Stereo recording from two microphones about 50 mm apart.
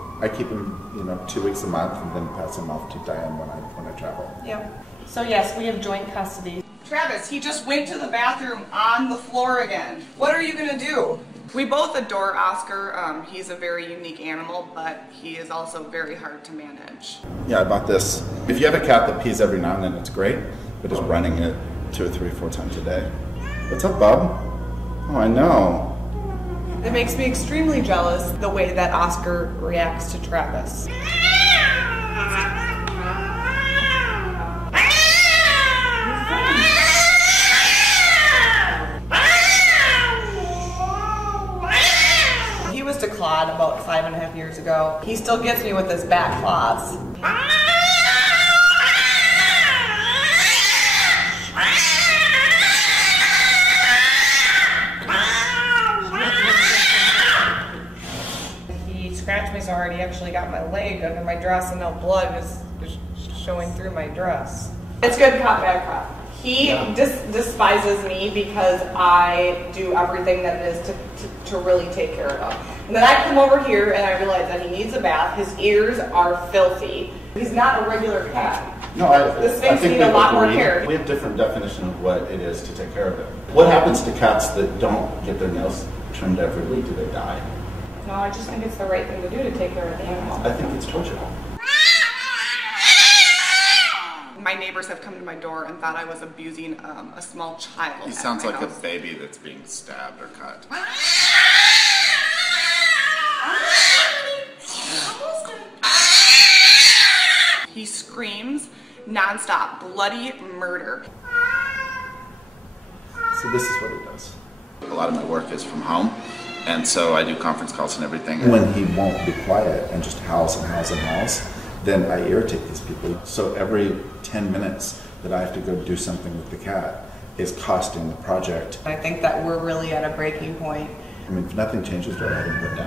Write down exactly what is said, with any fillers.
I keep him, you know, two weeks a month and then pass him off to Diane when I when I travel. Yep. So yes, we have joint custody. Travis, he just went to the bathroom on the floor again. What are you gonna do? We both adore Oscar. Um, he's a very unique animal, but he is also very hard to manage. Yeah, I bought this. If you have a cat that pees every now and then, it's great, but just running it two or three, four times a day. What's up, bub? Oh, I know. It makes me extremely jealous the way that Oscar reacts to Travis. He was declawed about five and a half years ago. He still gets me with his back claws. He scratched me so hard he actually got my leg under my dress, and now blood is, is showing through my dress. It's good cop, bad cop. He yeah. dis despises me because I do everything that it is to, to, to really take care of him. And then I come over here and I realize that he needs a bath. His ears are filthy. He's not a regular cat. No, I, this things need a lot more care. We have different definition of what it is to take care of it. What happens to cats that don't get their nails trimmed every week? Do they die? No, I just think it's the right thing to do to take care of the animal. I think it's torture. My neighbors have come to my door and thought I was abusing um, a small child. He sounds like house. a baby that's being stabbed or cut. He screams nonstop, bloody murder. So this is what he does. A lot of my work is from home, and so I do conference calls and everything. When he won't be quiet and just howls and howls and howls, then I irritate these people. So every ten minutes that I have to go do something with the cat is costing the project. I think that we're really at a breaking point. I mean, if nothing changes, do I have him put down?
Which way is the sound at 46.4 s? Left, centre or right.
Centre.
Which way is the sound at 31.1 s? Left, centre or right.
Centre.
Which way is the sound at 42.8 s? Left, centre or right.
Centre.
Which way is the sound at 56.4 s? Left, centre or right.
Centre.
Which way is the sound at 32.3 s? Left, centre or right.
Right.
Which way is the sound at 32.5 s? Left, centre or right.
Centre.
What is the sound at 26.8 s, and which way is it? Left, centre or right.
A woman's voice, centre.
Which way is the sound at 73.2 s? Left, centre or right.
Centre.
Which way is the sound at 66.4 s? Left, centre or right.
Centre.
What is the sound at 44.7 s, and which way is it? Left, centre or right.
A woman's voice, centre.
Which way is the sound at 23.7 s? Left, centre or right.
Centre.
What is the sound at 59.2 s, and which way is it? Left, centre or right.
A woman's voice, centre.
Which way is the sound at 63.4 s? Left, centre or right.
Centre.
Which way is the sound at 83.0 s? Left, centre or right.
Centre.